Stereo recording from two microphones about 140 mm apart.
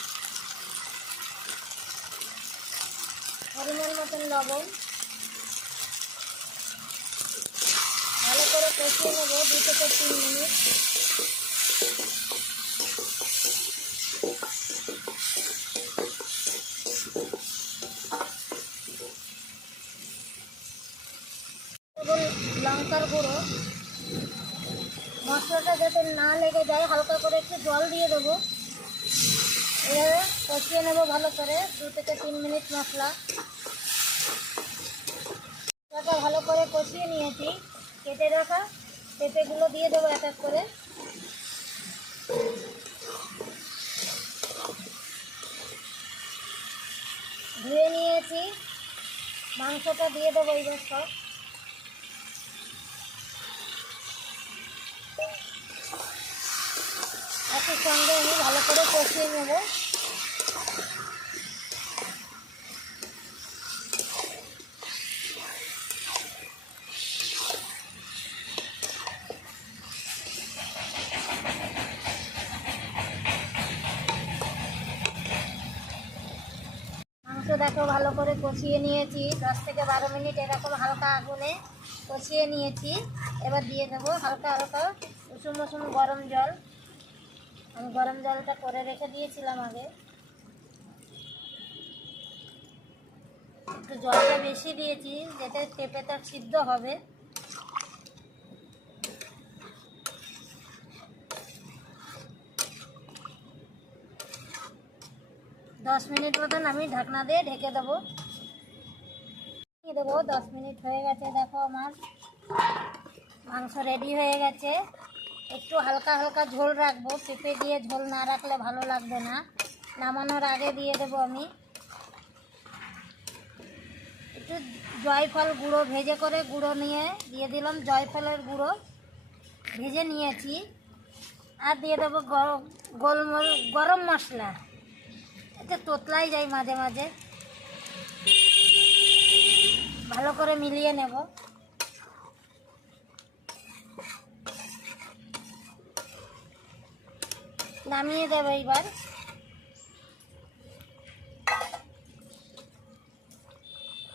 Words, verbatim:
পরিমাণ মতন লবণ ভালো করে কষিয়ে নেব দু থেকে তিন মিনিট। লঙ্কার গুঁড়ো মশলাটা যাতে না লেগে যায় হালকা করে একটু জল দিয়ে দেবো। এভাবে কষিয়ে নেব ভালো করে দু থেকে তিন মিনিট। মশলা মশলাটা ভালো করে কষিয়ে নিয়েছি। কেটে রাখা পেঁপেগুলো দিয়ে দেবো এক এক করে। ধুয়ে নিয়েছি, মাংসটা দিয়ে দেবো এইবার সব। একই সঙ্গে আমি ভালো করে কষিয়ে নেব। মাংস দেখো ভালো করে কষিয়ে নিয়েছি, দশ থেকে বারো মিনিট এরকম হালকা আগুনে কষিয়ে নিয়েছি। এবার দিয়ে দেবো হালকা হালকা উষুম উষুম গরম জল। আমি গরম জলটা করে রেখে দিয়েছিলাম আগে। একটু জলটা বেশি দিয়েছি যাতে পেঁপেটা সিদ্ধ হবে। দশ মিনিট মতন আমি ঢাকনা দিয়ে ঢেকে দেবো। দেবো দশ মিনিট হয়ে গেছে। দেখো আমার মাংস রেডি হয়ে গেছে। একটু হালকা হালকা ঝোল রাখবো, পেঁপে দিয়ে ঝোল না রাখলে ভালো লাগবে না। নামানোর আগে দিয়ে দেবো আমি একটু জয়ফল গুঁড়ো, ভেজে করে গুঁড়ো নিয়ে দিয়ে দিলাম। জয়ফলের গুঁড়ো ভেজে নিয়েছি। আর দিয়ে দেবো গোলমর গরম মশলা, এতে তোতলাই যায় মাঝে মাঝে। ভালো করে মিলিয়ে নেব। নামিয়ে দেব এইবার।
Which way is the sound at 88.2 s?
25° right (ahead or behind).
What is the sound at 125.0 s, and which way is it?
Speech, 30° right (ahead or behind).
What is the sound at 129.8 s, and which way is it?
Speech, 25° right (ahead or behind).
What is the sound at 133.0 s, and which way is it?
A woman's voice, 20° right (ahead or behind).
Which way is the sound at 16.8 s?
15° right (ahead or behind).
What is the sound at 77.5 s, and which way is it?
Speech, 25° right (ahead or behind).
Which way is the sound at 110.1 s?
40° right (ahead or behind).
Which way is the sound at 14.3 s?
20° right (ahead or behind).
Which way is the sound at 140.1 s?
20° right (ahead or behind).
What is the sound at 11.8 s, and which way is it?
Stir, 25° right (ahead or behind).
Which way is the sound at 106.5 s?
20° right (ahead or behind).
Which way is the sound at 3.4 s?
25° right (ahead or behind).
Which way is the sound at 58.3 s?
25° right (ahead or behind).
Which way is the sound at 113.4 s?
20° right (ahead or behind).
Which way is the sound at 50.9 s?
30° right (ahead or behind).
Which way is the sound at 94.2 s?
15° right (ahead or behind).